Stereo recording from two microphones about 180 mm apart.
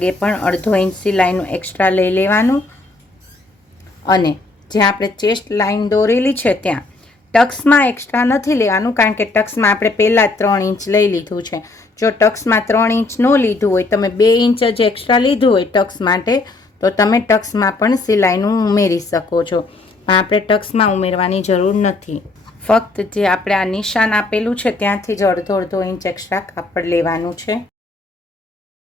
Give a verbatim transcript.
એ પણ અડધો inch સિલાઈનું extra લઈ લેવાનું અને જ્યાં આપણે ચેસ્ટ લાઈન દોરેલી છે ત્યાં ટક્સમાં એક્સ્ટ્રા નથી લેવાનું, કારણ કે ટક્સમાં આપણે પહેલાં જ ત્રણ ઇંચ લઈ લીધું છે. જો ટક્સમાં ત્રણ ઇંચ ન લીધું હોય, તમે બે ઇંચ જ એક્સ્ટ્રા લીધું હોય ટક્સ માટે, તો તમે ટક્સમાં પણ સિલાઈનું ઉમેરી શકો છો. પણ આપણે ટક્સમાં ઉમેરવાની જરૂર નથી. ફક્ત જે આપણે આ નિશાન આપેલું છે ત્યાંથી જ અડધો અડધો ઇંચ એક્સ્ટ્રા કાપડ લેવાનું છે.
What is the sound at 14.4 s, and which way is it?
Speech, 30° left (ahead or behind).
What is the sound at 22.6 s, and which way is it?
Speech, 5° left (ahead or behind).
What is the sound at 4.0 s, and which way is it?
Speech, 20° left (ahead or behind).